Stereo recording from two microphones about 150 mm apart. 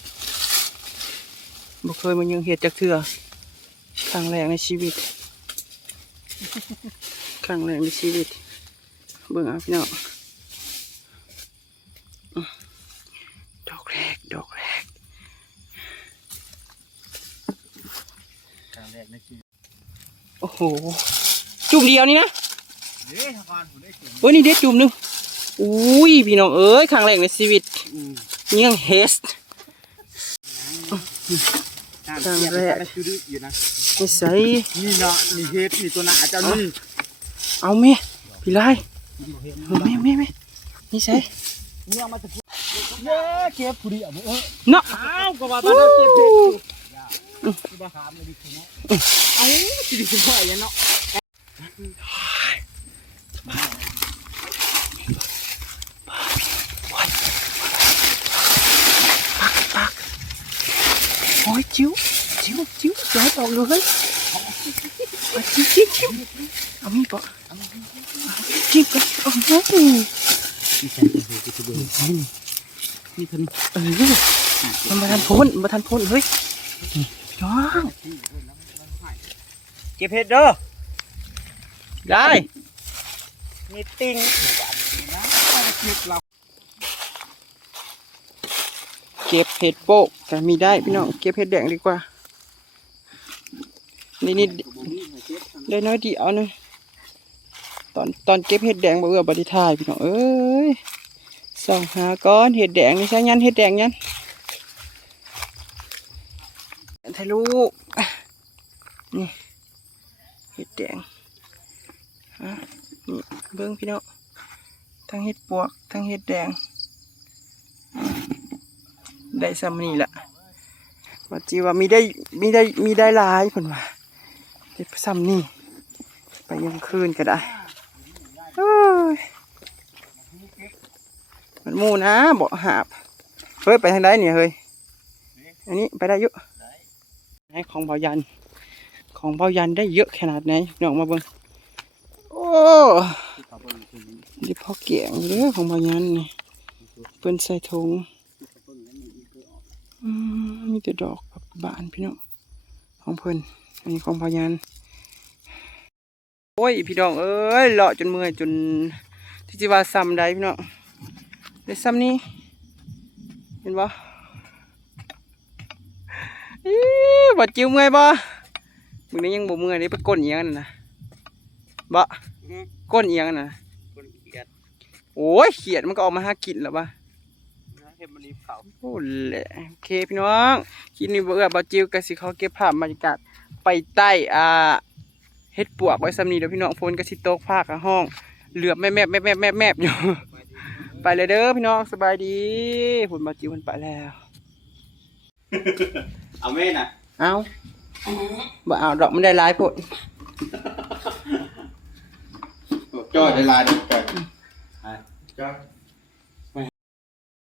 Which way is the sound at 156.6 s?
10° right (ahead or behind).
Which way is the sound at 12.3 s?
30° right (ahead or behind).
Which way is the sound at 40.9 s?
30° right (ahead or behind).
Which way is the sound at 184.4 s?
Centre (ahead or behind).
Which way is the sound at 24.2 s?
55° right (ahead or behind).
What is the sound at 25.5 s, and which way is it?
Speech, 30° right (ahead or behind).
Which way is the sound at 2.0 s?
25° right (ahead or behind).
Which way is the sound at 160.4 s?
15° right (ahead or behind).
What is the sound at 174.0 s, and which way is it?
Cricket, 15° right (ahead or behind).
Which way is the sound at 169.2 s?
Centre (ahead or behind).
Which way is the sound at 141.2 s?
Centre (ahead or behind).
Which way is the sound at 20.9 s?
35° right (ahead or behind).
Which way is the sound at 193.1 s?
25° left (ahead or behind).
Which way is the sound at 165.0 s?
5° left (ahead or behind).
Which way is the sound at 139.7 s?
40° right (ahead or behind).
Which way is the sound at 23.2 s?
70° left (ahead or behind).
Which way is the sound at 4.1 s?
10° right (ahead or behind).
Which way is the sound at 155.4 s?
20° right (ahead or behind).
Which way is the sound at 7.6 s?
15° right (ahead or behind).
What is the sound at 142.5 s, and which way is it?
Speech, 40° right (ahead or behind).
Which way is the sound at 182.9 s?
10° left (ahead or behind).